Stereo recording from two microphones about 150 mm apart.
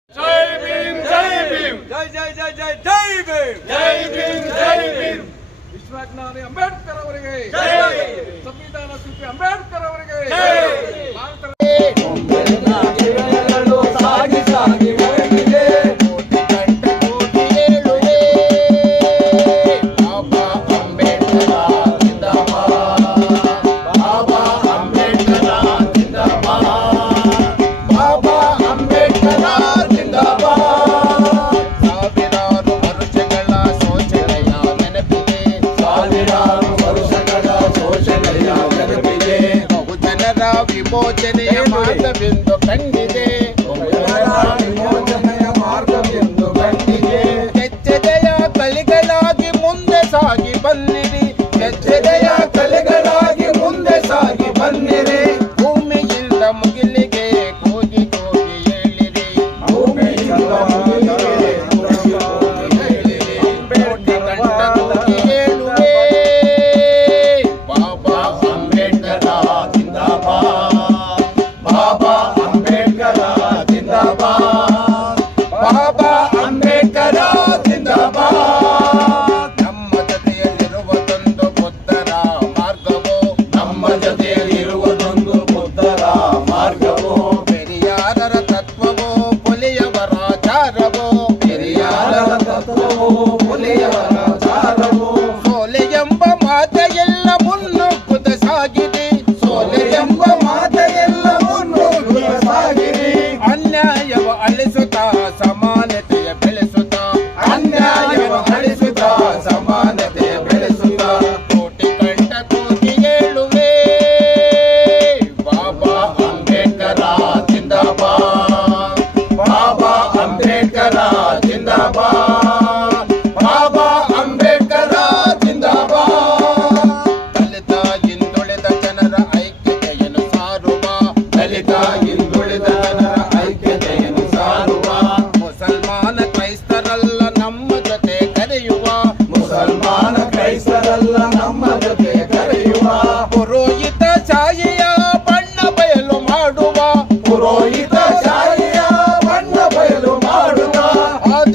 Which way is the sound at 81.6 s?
15° left (ahead or behind).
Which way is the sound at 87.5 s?
60° left (ahead or behind).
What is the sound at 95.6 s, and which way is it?
Music, centre (ahead or behind).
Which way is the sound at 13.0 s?
60° left (ahead or behind).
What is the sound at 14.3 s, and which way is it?
Music, 90° left.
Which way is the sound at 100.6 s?
15° left (ahead or behind).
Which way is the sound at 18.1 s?
Centre (ahead or behind).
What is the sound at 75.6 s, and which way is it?
Music, 5° left (ahead or behind).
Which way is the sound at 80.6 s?
60° left (ahead or behind).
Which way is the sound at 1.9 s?
15° right (ahead or behind).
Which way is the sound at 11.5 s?
Centre (ahead or behind).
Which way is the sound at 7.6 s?
10° right (ahead or behind).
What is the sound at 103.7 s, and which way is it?
Music, 15° left (ahead or behind).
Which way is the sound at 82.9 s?
55° left (ahead or behind).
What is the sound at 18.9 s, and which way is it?
Music, 35° left (ahead or behind).